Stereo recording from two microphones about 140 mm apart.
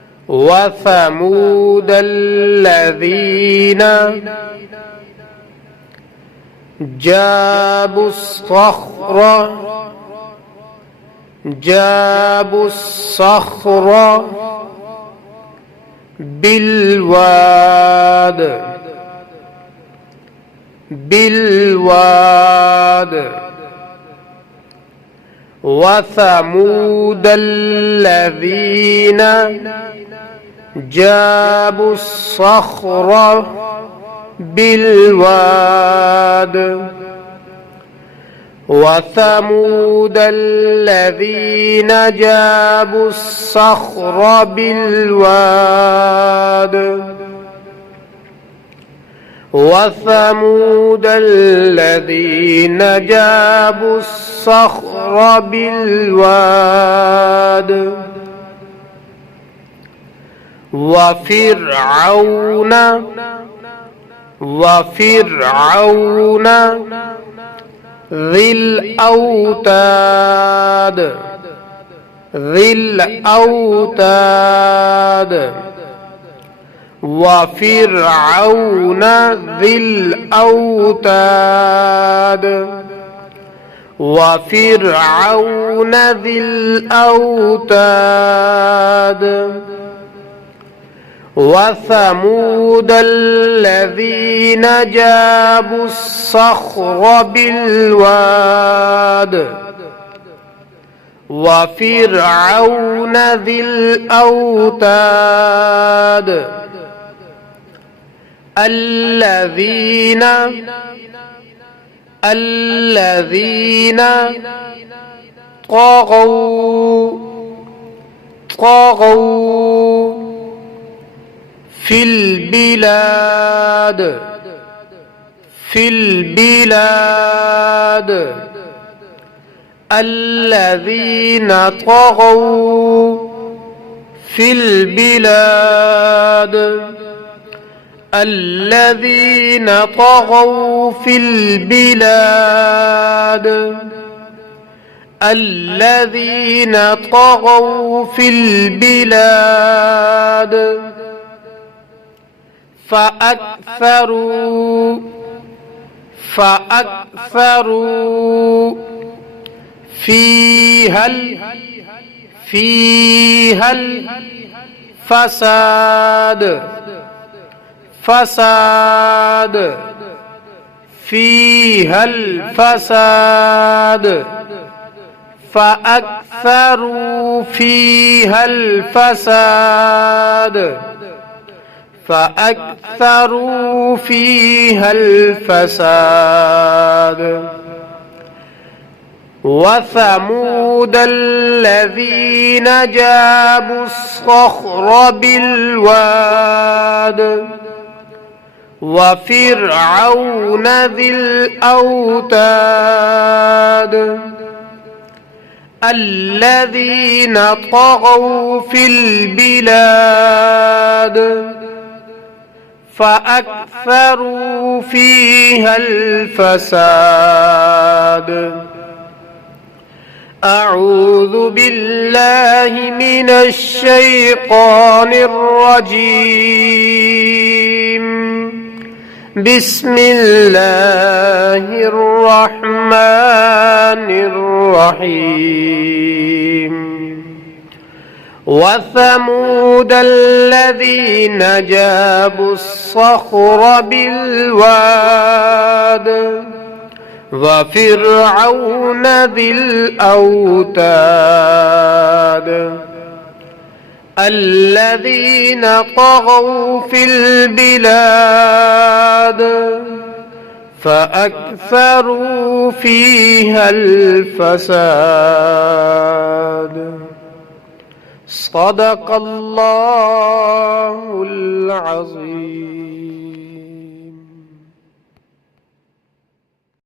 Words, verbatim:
وثمود الذين جابوا الصخر جابوا الصخر بالواد بالواد وثمود الذين جابوا الصخر بالواد وثمود الذين جابوا الصخر بالواد وثمود الذين جابوا الصخر بالواد وفرعون وفرعون ذي الأوتاد ذي الأوتاد وفرعون ذي الأوتاد وفرعون ذي الأوتاد وثمود الذين جابوا الصخر بالواد وفرعون ذي الأوتاد الذين الذين طغوا طغوا في البلاد في البلاد الذين طغوا في البلاد الذين طغوا في البلاد الذين طغوا في البلاد فأكثروا فأكثروا فيها فيها الفساد فساد فيها الفساد فأكثروا فيها الفساد فأكثروا فيها الفساد وثمود الذين جابوا الصخر بالواد وفرعون ذي الأوتاد الذين طغوا في البلاد فأكثروا فيها الفساد أعوذ بالله من الشيطان الرجيم بسم الله الرحمن الرحيم وثمود الذين جابوا الصخر بالواد وفرعون ذي الأوتاد الذين طغوا في البلاد فأكثروا فيها الفساد صدق الله العظيم.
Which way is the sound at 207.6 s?
25° left (ahead or behind).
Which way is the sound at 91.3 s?
25° left (ahead or behind).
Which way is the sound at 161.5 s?
25° left (ahead or behind).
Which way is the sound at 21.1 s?
25° left (ahead or behind).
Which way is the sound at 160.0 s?
25° left (ahead or behind).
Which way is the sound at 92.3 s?
20° left (ahead or behind).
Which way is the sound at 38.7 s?
20° left (ahead or behind).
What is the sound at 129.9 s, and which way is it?
Mantra, 20° left (ahead or behind).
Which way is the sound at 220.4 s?
25° left (ahead or behind).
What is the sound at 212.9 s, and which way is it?
Mantra, 20° left (ahead or behind).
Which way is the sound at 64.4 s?
20° left (ahead or behind).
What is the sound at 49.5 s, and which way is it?
Mantra, 20° left (ahead or behind).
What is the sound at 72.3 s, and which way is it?
A man's voice, 25° left (ahead or behind).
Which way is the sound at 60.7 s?
20° left (ahead or behind).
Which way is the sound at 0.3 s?
25° left (ahead or behind).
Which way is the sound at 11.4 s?
25° left (ahead or behind).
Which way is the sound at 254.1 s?
20° left (ahead or behind).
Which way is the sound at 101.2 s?
25° left (ahead or behind).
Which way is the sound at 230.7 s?
20° left (ahead or behind).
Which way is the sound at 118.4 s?
30° left (ahead or behind).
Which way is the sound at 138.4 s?
25° left (ahead or behind).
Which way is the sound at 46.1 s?
30° left (ahead or behind).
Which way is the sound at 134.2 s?
30° left (ahead or behind).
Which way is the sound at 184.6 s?
20° left (ahead or behind).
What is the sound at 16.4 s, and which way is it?
Mantra, 25° left (ahead or behind).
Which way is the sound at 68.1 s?
25° left (ahead or behind).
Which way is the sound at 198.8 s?
20° left (ahead or behind).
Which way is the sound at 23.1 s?
20° left (ahead or behind).